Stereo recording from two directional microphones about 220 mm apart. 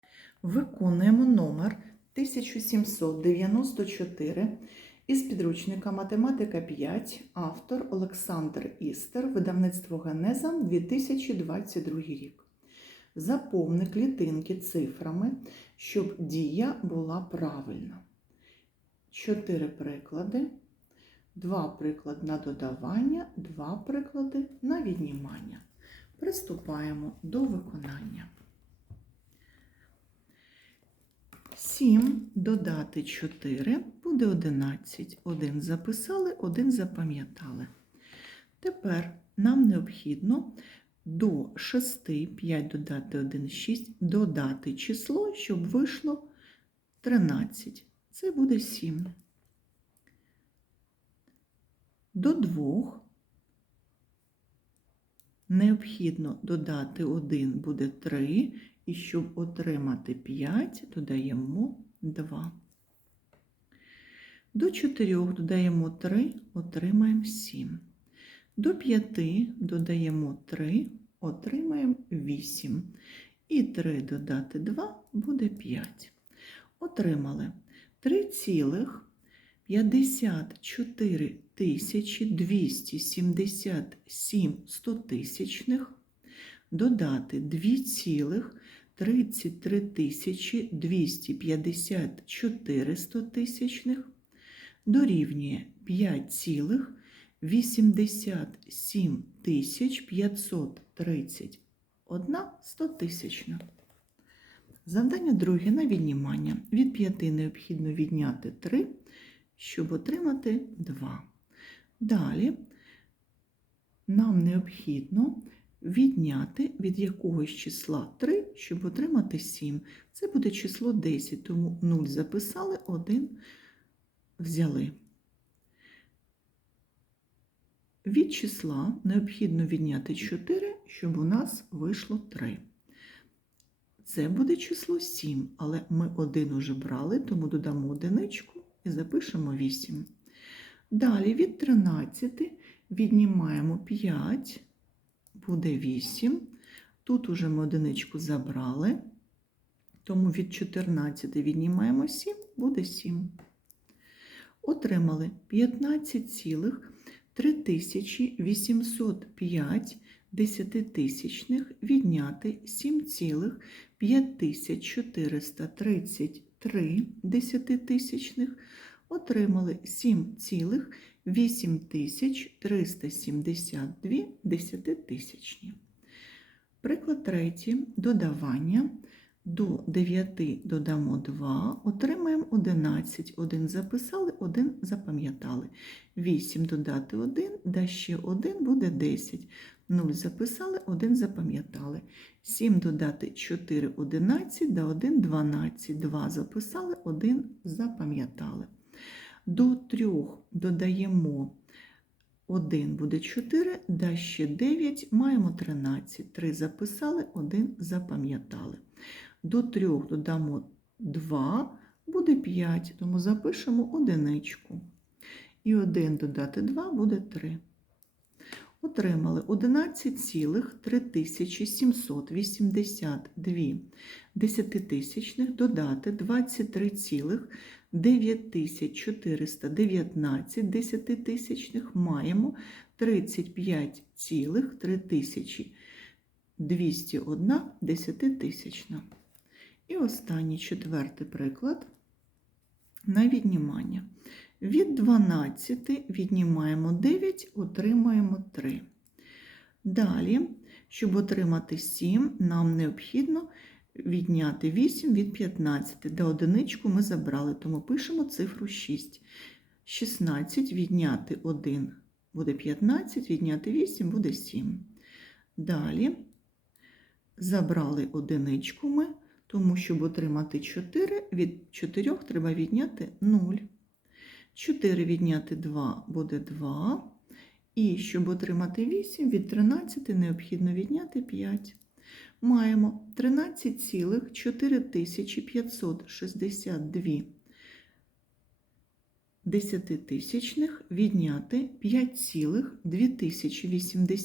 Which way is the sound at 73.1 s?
Centre (ahead or behind).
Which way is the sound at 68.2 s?
Centre (ahead or behind).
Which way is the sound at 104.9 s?
5° left (ahead or behind).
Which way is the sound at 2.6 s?
10° left (ahead or behind).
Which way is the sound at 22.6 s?
15° left (ahead or behind).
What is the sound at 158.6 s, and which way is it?
Speech, centre (ahead or behind).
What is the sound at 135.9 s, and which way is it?
A woman's voice, centre (ahead or behind).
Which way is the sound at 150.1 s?
Centre (ahead or behind).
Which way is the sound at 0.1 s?
5° right (ahead or behind).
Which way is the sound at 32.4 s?
Centre (ahead or behind).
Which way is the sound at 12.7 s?
15° left (ahead or behind).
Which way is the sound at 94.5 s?
Centre (ahead or behind).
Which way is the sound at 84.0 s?
Centre (ahead or behind).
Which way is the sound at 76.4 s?
Centre (ahead or behind).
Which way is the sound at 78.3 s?
10° right (ahead or behind).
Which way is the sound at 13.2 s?
15° left (ahead or behind).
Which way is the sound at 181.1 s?
5° left (ahead or behind).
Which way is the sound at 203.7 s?
5° left (ahead or behind).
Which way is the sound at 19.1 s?
15° left (ahead or behind).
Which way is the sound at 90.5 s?
Centre (ahead or behind).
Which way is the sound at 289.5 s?
5° left (ahead or behind).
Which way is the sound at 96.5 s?
Centre (ahead or behind).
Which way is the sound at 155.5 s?
Centre (ahead or behind).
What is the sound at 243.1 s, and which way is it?
Speech, centre (ahead or behind).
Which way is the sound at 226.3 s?
5° left (ahead or behind).